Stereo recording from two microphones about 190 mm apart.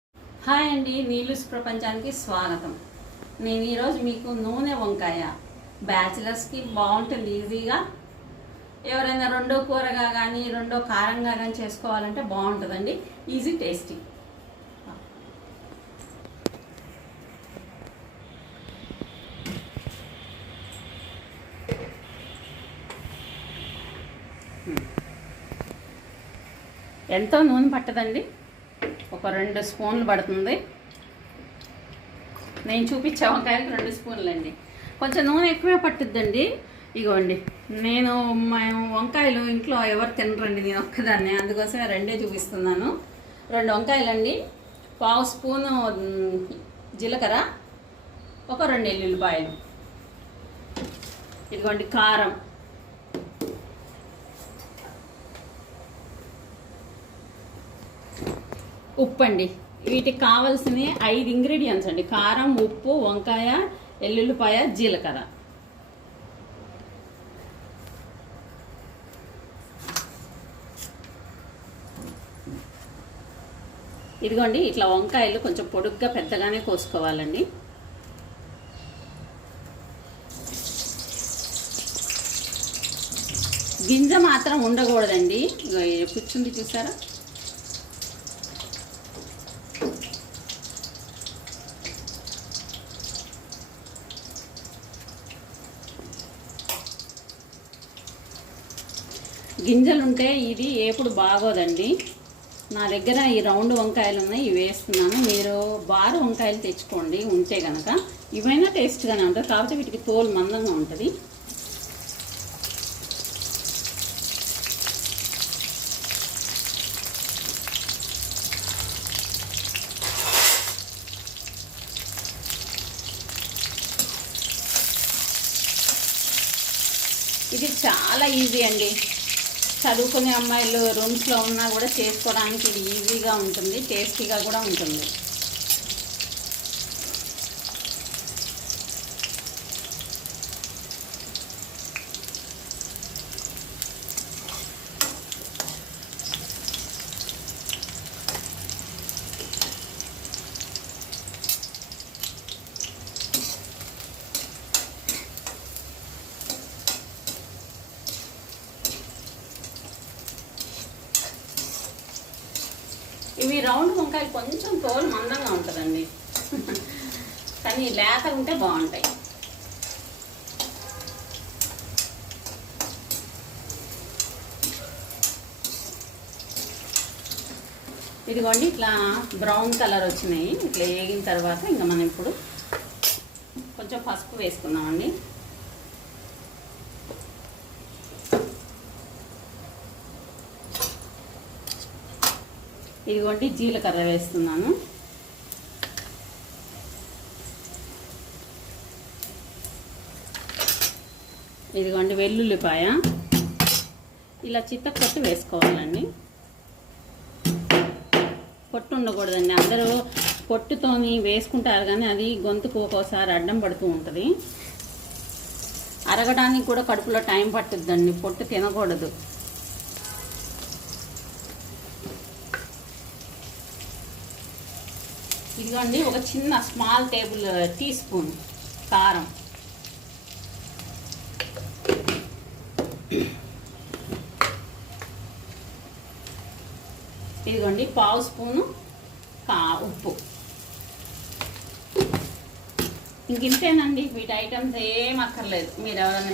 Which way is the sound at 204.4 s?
35° left (ahead or behind).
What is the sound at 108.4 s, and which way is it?
A woman's voice, 40° left (ahead or behind).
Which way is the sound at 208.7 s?
35° left (ahead or behind).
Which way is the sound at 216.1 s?
20° left (ahead or behind).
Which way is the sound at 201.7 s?
25° left (ahead or behind).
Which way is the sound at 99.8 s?
45° left (ahead or behind).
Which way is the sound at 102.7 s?
45° left (ahead or behind).